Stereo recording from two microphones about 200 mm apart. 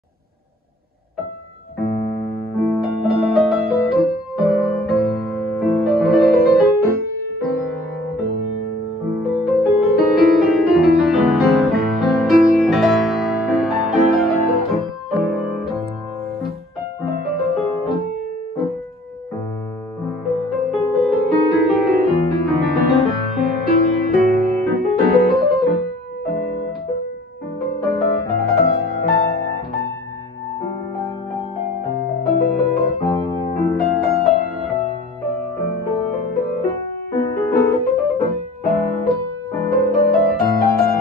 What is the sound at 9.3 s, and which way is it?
Music, centre (ahead or behind).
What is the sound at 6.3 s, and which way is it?
Music, 50° right (ahead or behind).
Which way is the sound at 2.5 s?
Centre (ahead or behind).